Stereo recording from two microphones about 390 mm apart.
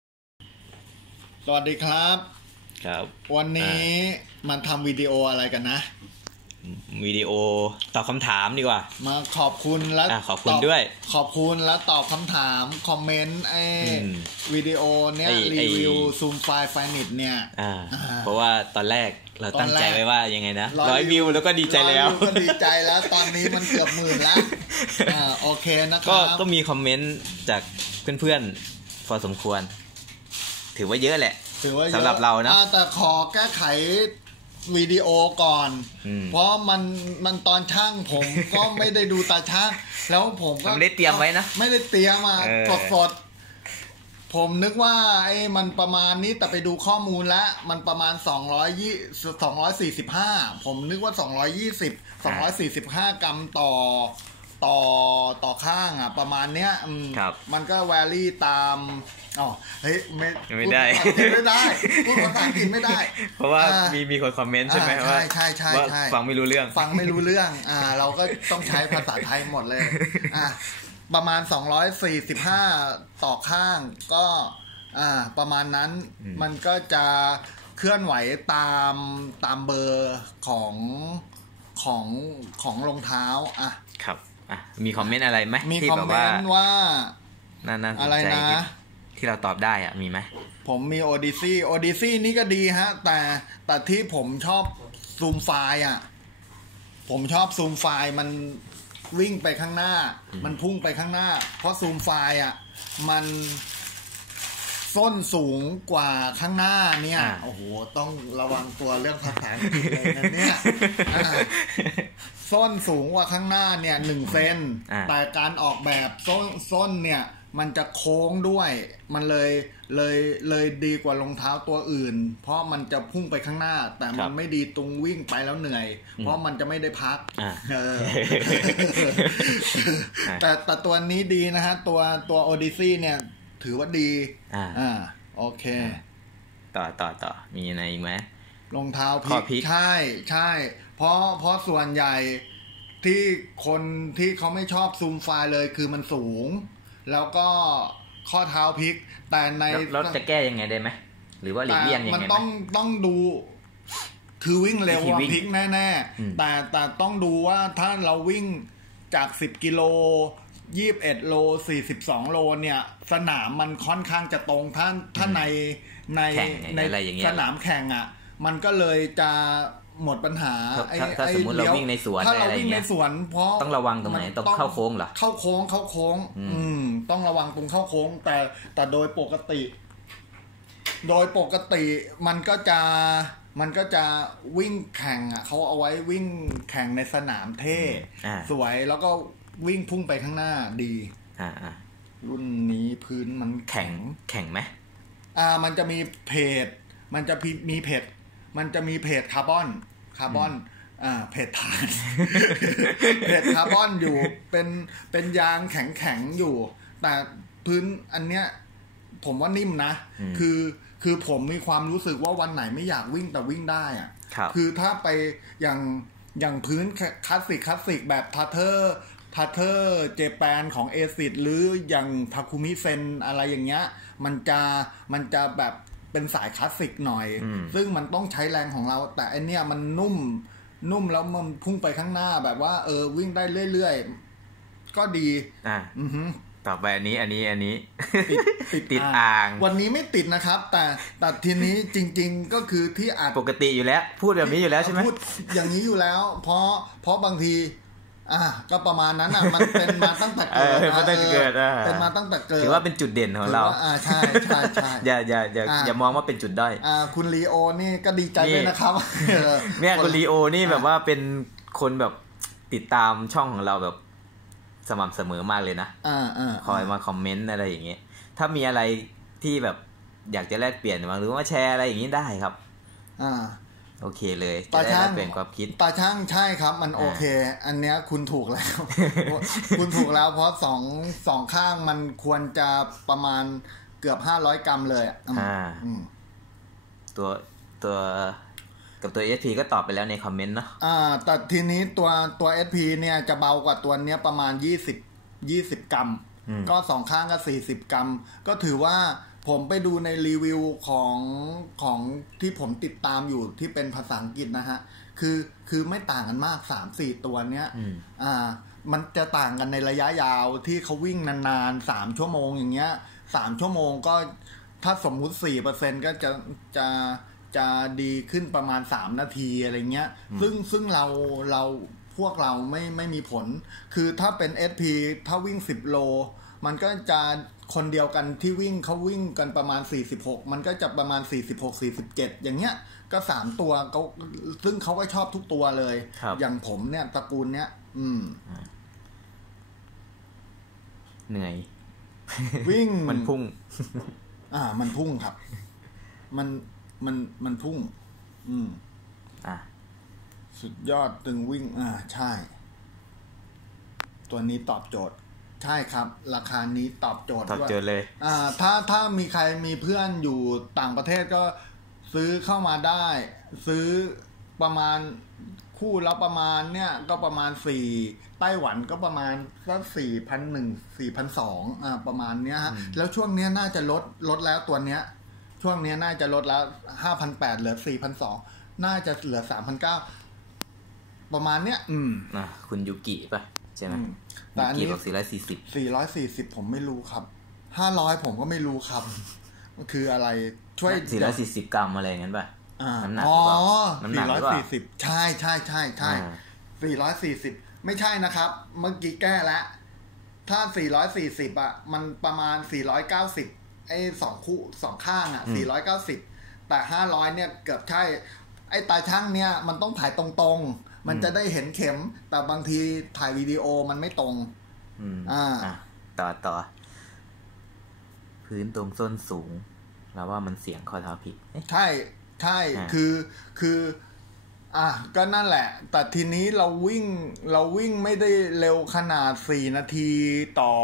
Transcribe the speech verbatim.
สวัสดีครับครับวันนี้มันทำวิดีโออะไรกันนะวิดีโอตอบคำถามดีกว่ามาขอบคุณและขอบคุณด้วยขอบคุณและตอบคำถามคอมเมนต์ไอ้วิดีโอเนี้ยรีวิวซูมไฟล์ไฟนิตเนี่ยเพราะว่าตอนแรกเราตั้งใจไว้ว่ายังไงนะร้อยวิวแล้วก็ดีใจแล้วก็ดีใจแล้วตอนนี้มันเกือบหมื่นแล้วอ่าโอเคนะครับก็มีคอมเมนต์จากเพื่อนๆพอสมควรถือว่าเยอะแหละสำหรับเรานะแต่ขอแก้ไขวิดีโอก่อนเพราะมันมันตอนช่างผมก็ไม่ได้ดูตาช่างแล้วผมก็ไม่ได้เตรียมไว้นะไม่ได้เตรียมมาสดๆผมนึกว่าไอ้มันประมาณนี้แต่ไปดูข้อมูลแล้วมันประมาณสองร้อยยี่สิบ สองร้อยสี่สิบห้าผมนึกว่าสองร้อยยี่สิบ สองร้อยสี่สิบห้ากรัมต่อต่อต่อข้างอ่ะประมาณเนี้ยมันก็แวรี่ตามอ๋อเฮ้ยไม่ไม่ได้ไม่ได้พูดภาษาอังกฤษไม่ได้เพราะว่ามีมีคนคอมเมนต์ใช่ไหมว่าใช่ใช่ใช่ฟังไม่รู้เรื่องฟังไม่รู้เรื่องอ่าเราก็ต้องใช้ภาษาไทยหมดเลยอ่าประมาณสองร้อยสี่สิบห้าต่อข้างก็อ่าประมาณนั้นมันก็จะเคลื่อนไหวตามตามเบอร์ของของของรองเท้าอ่ะครับอ่ะมีคอมเมนต์อะไรไหมมีคอมเมนต์ว่าน่าน่าสนใจที่เราตอบได้อ่ะมีไหมผมมี Odyssey Odyssey นี่ก็ดีฮะแต่แต่ที่ผมชอบซูมไฟล์อ่ะผมชอบซูมไฟล์มันวิ่งไปข้างหน้ามันพุ่งไปข้างหน้าเพราะซูมไฟล์อ่ะมันส้นสูงกว่าข้างหน้าเนี่ยโอ้โหต้องระวังตัวเรื่องภาษาอังกฤษเลยนะเนี่ยส้นสูงกว่าข้างหน้าเนี่ยหนึ่งเซนแต่การออกแบบส้นส้นเนี่ยมันจะโค้งด้วยมันเลยเลยเลยดีกว่ารองเท้าตัวอื่นเพราะมันจะพุ่งไปข้างหน้าแต่มันไม่ดีตรงวิ่งไปแล้วเหนื่อยเพราะมันจะไม่ได้พักแต่แต่ตัวนี้ดีนะฮะตัวตัว Odyssey เนี่ยถือว่าดีอ่าโอเคต่อต่อต่อมีอะไรอีกไหมรองเท้าพลิกใช่ใช่เพราะเพราะส่วนใหญ่ที่คนที่เขาไม่ชอบซูมไฟล์เลยคือมันสูงแล้วก็ข้อเท้าพลิกแต่ในเราจะแก้ยังไงได้ไหมหรือว่าหลีกเลี่ยงยังไงมันต้องต้องดูคือวิ่งเร็วพลิกแน่ๆแต่แต่ต้องดูว่าถ้าเราวิ่งจากสิบกิโลยี่สิบเอ็ดโลสี่สิบสองโลเนี่ยสนามมันค่อนข้างจะตรงท่านท่านในในในสนามแข่งอ่ะมันก็เลยจะหมดปัญหาถ้าสมมติเราวิ่งในสวนถ้าเราวิ่งในสวนเพราะต้องระวังตรงไหนต้องเข้าโค้งเหรอเข้าโค้งเข้าโค้งอืมต้องระวังตรงเข้าโค้งแต่แต่โดยปกติโดยปกติมันก็จะมันก็จะวิ่งแข่งอ่ะเขาเอาไว้วิ่งแข่งในสนามเท่สวยแล้วก็วิ่งพุ่งไปข้างหน้าดีอ่ารุ่นนี้พื้นมันแข็งแข็งไหมอ่ามันจะมีเพจมันจะมีเพจมันจะมีเพจคาร์บอนคาร์บอนอ่าเพจฐานเพจคาร์บอนอยู่เป็นเป็นยางแข็งแข็งอยู่แต่พื้นอันเนี้ยผมว่านิ่มนะคือคือผมมีความรู้สึกว่าวันไหนไม่อยากวิ่งแต่วิ่งได้อ่ะคือถ้าไปอย่างอย่างพื้นคลาสสิกคลาสสิกแบบทาเทอร์ทาเทอร์เจแปนของเอซิดหรืออย่างทาคุมิเซนอะไรอย่างเงี้ยมันจะมันจะแบบเป็นสายคลาสสิกหน่อยซึ่งมันต้องใช้แรงของเราแต่อันเนี้ยมันนุ่มนุ่มแล้วมันพุ่งไปข้างหน้าแบบว่าเออวิ่งได้เรื่อย ก็ดีอ่าอือฮึต่อไปอันนี้อันนี้อันนี้ติดติดติดอ่างวันนี้ไม่ติดนะครับแต่แต่ทีนี้จริงๆก็คือที่อาจปกติอยู่แล้วพูดแบบนี้อยู่แล้วใช่ไหมพูดอย่างนี้อยู่แล้วเพราะเพราะบางทีอ่ะก็ประมาณนั้นอ่ะมันเป็นมาตั้งแต่เกิดเป็นตั้งแต่เกิดเป็นมาตั้งแต่เกิดถือว่าเป็นจุดเด่นของเราอ่าใช่ใช่ใช่อย่าอย่าอย่าอย่ามองว่าเป็นจุดด้อยอ่าคุณลีโอนี่ก็ดีใจด้วยนะครับแม่คุณลีโอนี่แบบว่าเป็นคนแบบติดตามช่องของเราแบบสม่ำเสมอมากเลยนะอ่าอ่าคอยมาคอมเมนต์อะไรอย่างเงี้ยถ้ามีอะไรที่แบบอยากจะแลกเปลี่ยนมาหรือว่าแชร์อะไรอย่างงี้ได้ครับอ่าโอเคเลยจะได้เปลี่ยนความคิดตาช่างใช่ครับมันโอเคอันเนี้ยคุณถูกแล้วคุณถูกแล้วเพราะสองสองข้างมันควรจะประมาณเกือบห้าร้อยกรัมเลยอ่าตัวตัวกับตัว เอส พี ก็ตอบไปแล้วในคอมเมนต์เนาะอ่าแต่ทีนี้ตัวตัว เอส พี เนี่ยจะเบากว่าตัวเนี้ยประมาณยี่สิบ ยี่สิบกรัมก็สองข้างก็สี่สิบกรัมก็ถือว่าผมไปดูในรีวิวของของที่ผมติดตามอยู่ที่เป็นภาษาอังกฤษนะฮะคือคือไม่ต่างกันมาก สามสี่ ตัวเนี้ยอ่ามันจะต่างกันในระยะยาวที่เขาวิ่งนานๆสามชั่วโมงอย่างเงี้ยสามชั่วโมงก็ถ้าสมมุติ สี่เปอร์เซ็นต์ ก็จะจะจะดีขึ้นประมาณสามนาทีอะไรเงี้ยซึ่งซึ่งเราเราพวกเราไม่ไม่มีผลคือถ้าเป็น เอส พี ถ้าวิ่งสิบโลมันก็จะคนเดียวกันที่วิ่งเขาวิ่งกันประมาณสี่สิบหกมันก็จะประมาณสี่สิบหก สี่สิบเจ็ดอย่างเงี้ยก็สามตัวเขาซึ่งเขาก็ชอบทุกตัวเลยอย่างผมเนี่ยตระกูลเนี้ยอืมเหนื่อยวิ่งมันพุ่งอ่ามันพุ่งครับมันมันมันพุ่งอืมอ่ะสุดยอดตึงวิ่งอ่าใช่ตัวนี้ตอบโจทย์ใช่ครับราคานี้ตอบโจทย์ด้วยตอบโจทย์เลยอ่าถ้าถ้ามีใครมีเพื่อนอยู่ต่างประเทศก็ซื้อเข้ามาได้ซื้อประมาณคู่ละประมาณเนี่ยก็ประมาณสี่ไต้หวันก็ประมาณสัก สี่พันหนึ่งร้อย สี่พันสองร้อยอ่าประมาณเนี้ยฮะแล้วช่วงเนี้ยน่าจะลดลดแล้วตัวเนี้ยช่วงนี้น่าจะลดแล้ว ห้าพันแปดร้อย เหลือ สี่พันสองร้อย น่าจะเหลือ สามพันเก้าร้อย ประมาณเนี้ยอืมอ่ะคุณยูกิป่ะใช่มั้ยแต่อันนี้สี่ร้อยสี่สิบ สี่ร้อยสี่สิบผมไม่รู้ครับห้าร้อยผมก็ไม่รู้ครับมันคืออะไรช่วยสี่ร้อยสี่สิบกรัมอะไรอย่างงั้นป่ะอ่าอ๋อสี่ร้อยสี่สิบใช่ๆๆๆสี่ร้อยสี่สิบไม่ใช่นะครับเมื่อกี้แก้แล้วถ้าสี่ร้อยสี่สิบอ่ะมันประมาณสี่ร้อยเก้าสิบไอ้สองคู่สองข้างอ่ะสี่ร้อยเก้าสิบแต่ห้าร้อยเนี่ยเกือบใช่ไอ้ตาช่างเนี่ยมันต้องถ่ายตรงๆมันจะได้เห็นเข็มแต่บางทีถ่ายวิดีโอมันไม่ตรงอ่าต่อต่อพื้นตรงส้นสูงแล้วว่ามันเสียงข้อเท้าผิดใช่ใช่คือคืออ่ะก็นั่นแหละแต่ทีนี้เราวิ่งเราวิ่งไม่ได้เร็วขนาดสี่นาทีต่อ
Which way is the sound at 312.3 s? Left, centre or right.
Left.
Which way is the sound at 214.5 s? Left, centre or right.
Left.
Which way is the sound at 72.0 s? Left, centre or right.
Left.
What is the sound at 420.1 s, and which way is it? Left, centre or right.
Speech, centre.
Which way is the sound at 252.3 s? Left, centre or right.
Left.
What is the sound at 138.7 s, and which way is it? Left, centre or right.
Speech, left.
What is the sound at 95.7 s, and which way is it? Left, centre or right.
Speech, left.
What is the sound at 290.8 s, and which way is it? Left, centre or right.
Speech, left.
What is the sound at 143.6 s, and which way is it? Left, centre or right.
Speech, left.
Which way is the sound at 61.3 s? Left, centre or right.
Left.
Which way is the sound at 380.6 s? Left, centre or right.
Left.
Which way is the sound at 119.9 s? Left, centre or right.
Left.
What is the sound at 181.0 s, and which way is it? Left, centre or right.
Speech, left.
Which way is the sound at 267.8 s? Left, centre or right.
Centre.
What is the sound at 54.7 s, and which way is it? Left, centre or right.
Speech, left.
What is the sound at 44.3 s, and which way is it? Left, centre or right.
Speech, left.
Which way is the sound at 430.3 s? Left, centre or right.
Left.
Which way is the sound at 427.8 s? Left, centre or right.
Left.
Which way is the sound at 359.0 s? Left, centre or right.
Left.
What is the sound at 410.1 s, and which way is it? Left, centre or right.
Speech, left.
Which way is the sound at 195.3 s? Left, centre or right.
Left.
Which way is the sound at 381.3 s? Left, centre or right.
Left.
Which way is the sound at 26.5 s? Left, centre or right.
Centre.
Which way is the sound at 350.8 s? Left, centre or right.
Left.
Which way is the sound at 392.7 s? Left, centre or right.
Left.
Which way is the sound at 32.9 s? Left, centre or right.
Left.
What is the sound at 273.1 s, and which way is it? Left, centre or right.
Speech, left.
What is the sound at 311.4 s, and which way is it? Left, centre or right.
Speech, centre.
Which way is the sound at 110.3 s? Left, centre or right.
Left.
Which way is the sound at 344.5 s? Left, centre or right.
Left.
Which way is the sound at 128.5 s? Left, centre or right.
Centre.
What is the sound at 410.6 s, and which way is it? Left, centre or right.
Speech, left.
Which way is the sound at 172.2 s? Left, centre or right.
Left.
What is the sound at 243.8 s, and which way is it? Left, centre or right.
Speech, centre.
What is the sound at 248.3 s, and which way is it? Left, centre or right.
Speech, left.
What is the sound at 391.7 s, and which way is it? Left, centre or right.
Speech, centre.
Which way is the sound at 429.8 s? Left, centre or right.
Centre.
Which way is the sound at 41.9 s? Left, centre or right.
Left.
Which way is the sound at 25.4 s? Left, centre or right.
Centre.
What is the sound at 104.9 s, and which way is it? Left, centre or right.
Speech, left.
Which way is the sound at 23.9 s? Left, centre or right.
Centre.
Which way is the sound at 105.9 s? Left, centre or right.
Left.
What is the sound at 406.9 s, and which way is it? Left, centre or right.
Speech, left.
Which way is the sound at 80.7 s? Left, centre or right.
Left.